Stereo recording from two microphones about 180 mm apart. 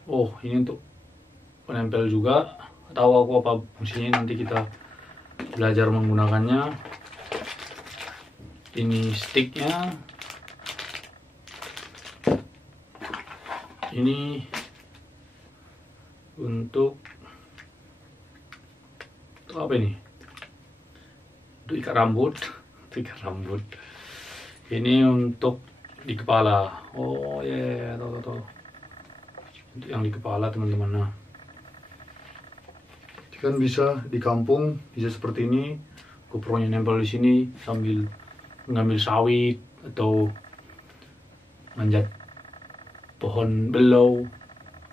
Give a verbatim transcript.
Oh, ini untuk penempel juga. Tahu aku apa fungsinya, nanti kita belajar menggunakannya. Ini sticknya. Ini untuk, untuk apa ini? Untuk ikat rambut. Untuk ikat rambut. Ini untuk di kepala. Oh ya, yeah, tahu tahu. Untuk yang di kepala teman-teman. Nah, kan bisa di kampung bisa seperti ini, GoPro-nya nempel di sini sambil mengambil sawit atau manjat pohon belau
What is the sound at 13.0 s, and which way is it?
Dishes, centre (ahead or behind).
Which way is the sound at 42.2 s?
30° left (ahead or behind).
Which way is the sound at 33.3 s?
Centre (ahead or behind).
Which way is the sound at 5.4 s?
Centre (ahead or behind).